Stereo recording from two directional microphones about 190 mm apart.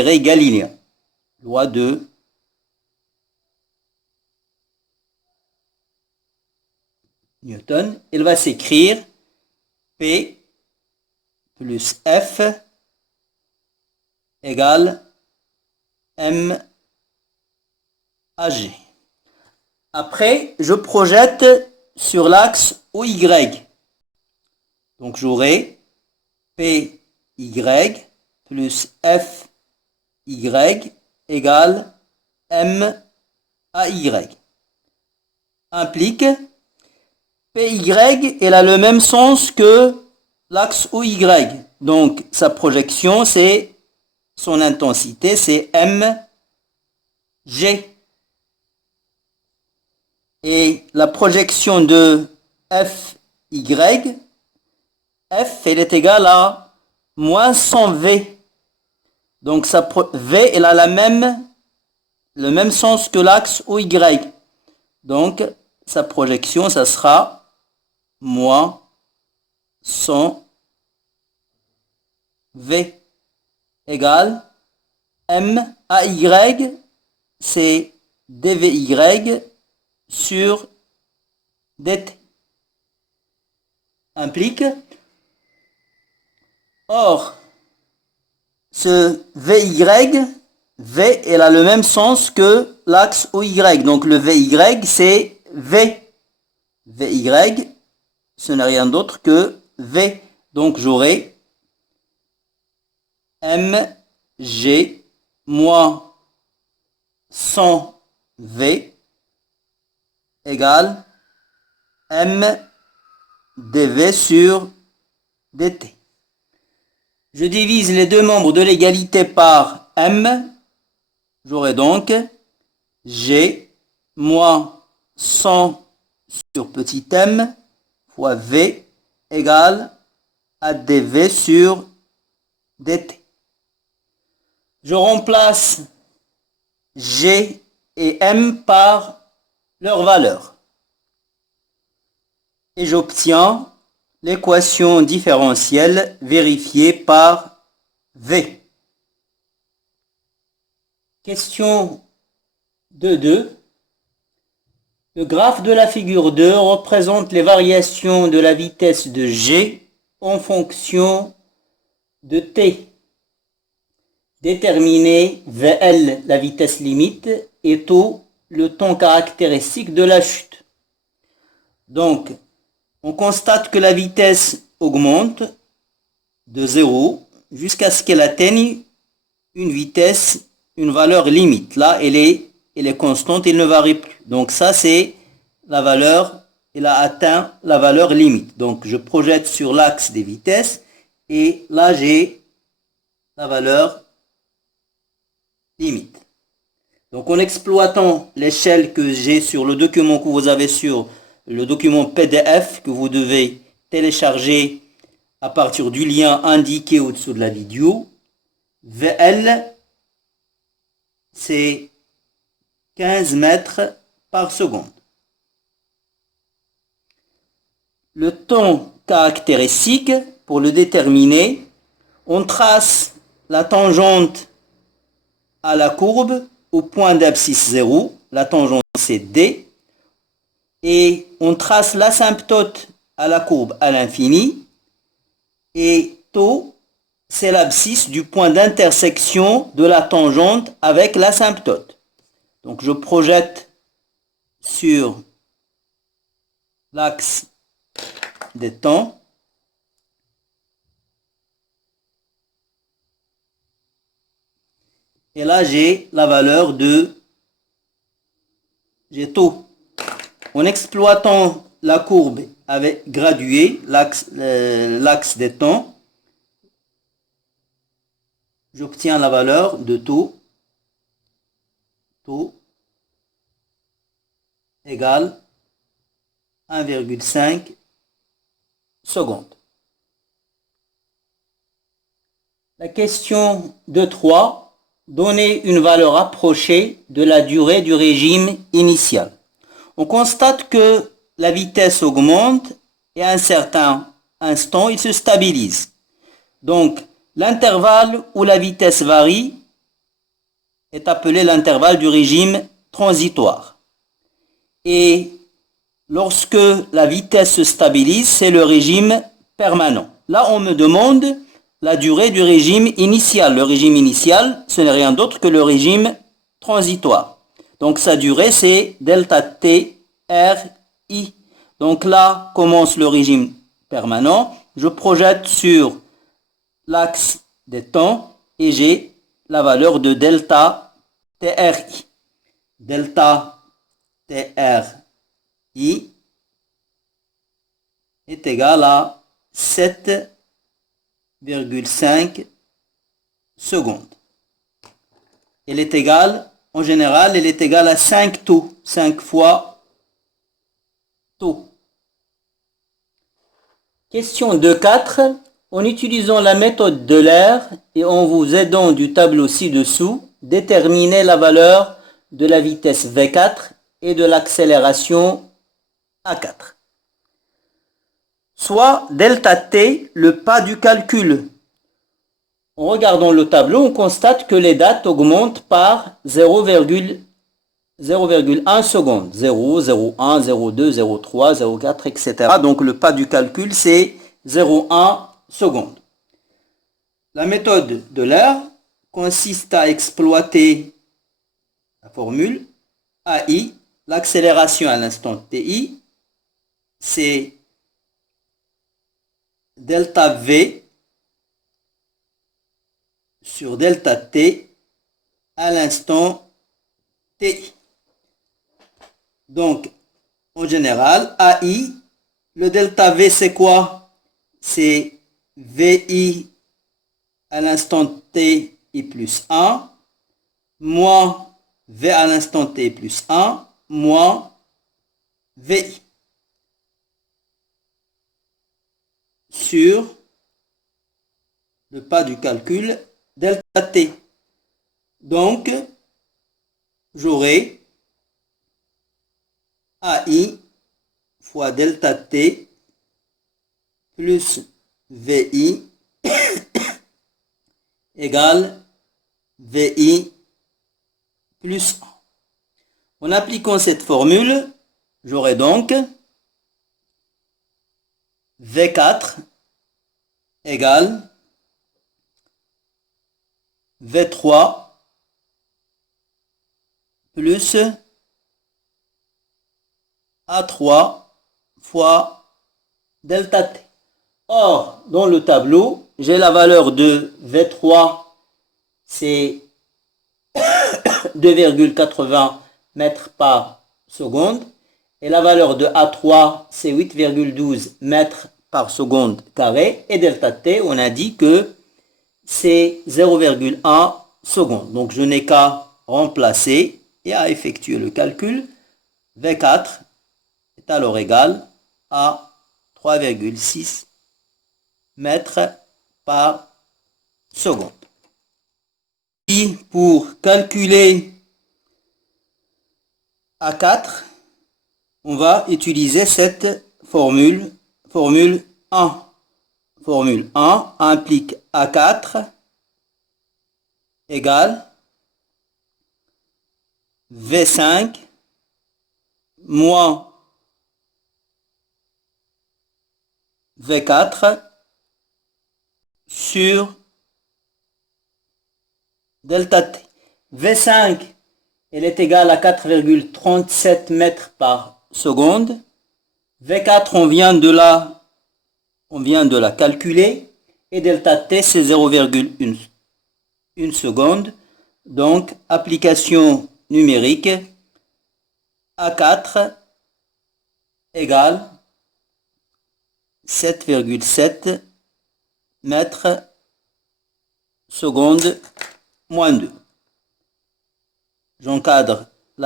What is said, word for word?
Galilée. Loi de Newton. Elle va s'écrire P plus F égale M A G. Après, je projette sur l'axe O Y. Donc j'aurai P Y plus F Y égale M A Y. Implique P Y, elle a le même sens que l'axe O Y. Donc sa projection, c'est son intensité, c'est M G. Et la projection de F Y, F, elle est égale à moins cent V. Donc sa V, elle a la même, le même sens que l'axe O Y. Donc sa projection, ça sera moins cent V égale M A Y, c'est D V Y sur D T. Implique. Or, ce V Y, V, elle a le même sens que l'axe O Y. Donc le V Y, c'est V. V Y, ce n'est rien d'autre que V. Donc j'aurai M G moins cent V égale M D V sur D T. Je divise les deux membres de l'égalité par M. J'aurai donc G moins cent sur petit m fois V égale A D V sur D T. Je remplace G et M par leur valeur. Et j'obtiens l'équation différentielle vérifiée par V. Question deux deux. Le graphe de la figure deux représente les variations de la vitesse de G en fonction de T. Déterminer V L, la vitesse limite, et tau, le temps caractéristique de la chute. Donc, on constate que la vitesse augmente de zéro jusqu'à ce qu'elle atteigne une vitesse, une valeur limite. Là, elle est, elle est constante, elle ne varie plus. Donc ça, c'est la valeur, elle a atteint la valeur limite. Donc je projette sur l'axe des vitesses et là, j'ai la valeur limite. Donc en exploitant l'échelle que j'ai sur le document que vous avez sur le document P D F que vous devez télécharger à partir du lien indiqué au-dessous de la vidéo, V L, c'est quinze mètres par seconde. Le temps caractéristique, pour le déterminer, on trace la tangente à la courbe au point d'abscisse zéro, la tangente c'est D, et on trace l'asymptote à la courbe à l'infini, et tau, c'est l'abscisse du point d'intersection de la tangente avec l'asymptote. Donc je projette sur l'axe des temps. Et là j'ai la valeur de j'ai tau. En exploitant la courbe avec graduée, l'axe euh, l'axe des temps, j'obtiens la valeur de tau, tau égale un virgule cinq secondes. La question deux trois, donner une valeur approchée de la durée du régime initial. On constate que la vitesse augmente et à un certain instant, il se stabilise. Donc, l'intervalle où la vitesse varie, est appelé l'intervalle du régime transitoire. Et lorsque la vitesse se stabilise, c'est le régime permanent. Là, on me demande la durée du régime initial. Le régime initial, ce n'est rien d'autre que le régime transitoire. Donc, sa durée, c'est delta T R I. Donc là, commence le régime permanent. Je projette sur l'axe des temps et j'ai la valeur de delta T R I. Delta T R I est égal à sept virgule cinq secondes. Elle est égale, en général, elle est égale à cinq tau, cinq fois tau. Question deux quatre. En utilisant la méthode d'Euler et en vous aidant du tableau ci-dessous, déterminez la valeur de la vitesse V quatre et de l'accélération A quatre. Soit delta T, le pas du calcul. En regardant le tableau, on constate que les dates augmentent par zéro virgule un secondes. zéro, zéro virgule un, zéro virgule deux, zéro virgule trois, zéro virgule quatre, et cetera. Donc le pas du calcul, c'est zéro virgule un secondes. La méthode d'Euler consiste à exploiter la formule A I, l'accélération à l'instant T I, c'est delta V sur delta T à l'instant T I. Donc, en général, A I, le delta V c'est quoi? C'est V I à l'instant T I plus un, moins V à l'instant T plus un, moins V I. Sur le pas du calcul delta T. Donc, j'aurai A I fois delta T plus V I égale V I plus un. En appliquant cette formule, j'aurai donc V quatre égale V trois plus A trois fois delta T. Or, dans le tableau, j'ai la valeur de V trois, c'est deux virgule quatre-vingts mètres par seconde. Et la valeur de A trois, c'est huit virgule douze mètres par seconde carré. Et delta T, on a dit que c'est zéro virgule un seconde. Donc, je n'ai qu'à remplacer et à effectuer le calcul. V quatre est alors égal à trois virgule six mètres par seconde. Pour calculer A quatre, on va utiliser cette formule, formule un. Formule un implique A quatre égale V cinq moins V quatre sur delta T. V cinq, elle est égale à quatre virgule trente-sept mètres par seconde. V quatre, on vient de la, on vient de la calculer. Et delta T, c'est zéro virgule un seconde. Donc, application numérique, A quatre égale sept virgule sept mètres seconde moins deux. J'encadre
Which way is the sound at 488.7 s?
20° right (ahead or behind).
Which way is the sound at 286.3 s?
40° right (ahead or behind).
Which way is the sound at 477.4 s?
40° right (ahead or behind).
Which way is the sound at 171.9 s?
35° right (ahead or behind).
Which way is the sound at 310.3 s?
30° right (ahead or behind).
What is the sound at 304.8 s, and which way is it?
Speech, 30° right (ahead or behind).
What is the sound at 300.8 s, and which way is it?
Speech, 30° right (ahead or behind).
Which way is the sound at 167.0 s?
40° right (ahead or behind).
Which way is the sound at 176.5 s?
40° right (ahead or behind).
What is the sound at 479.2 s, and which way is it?
Speech, 35° right (ahead or behind).